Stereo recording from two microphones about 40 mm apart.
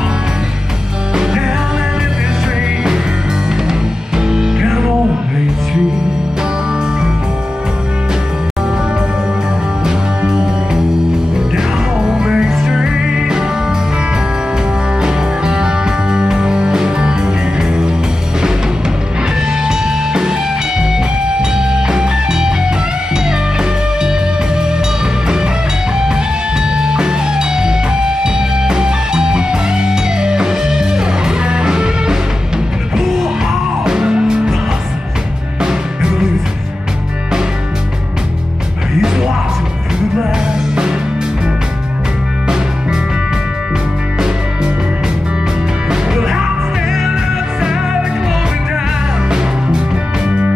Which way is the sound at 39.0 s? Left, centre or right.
Centre.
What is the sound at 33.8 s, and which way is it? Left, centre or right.
Music, centre.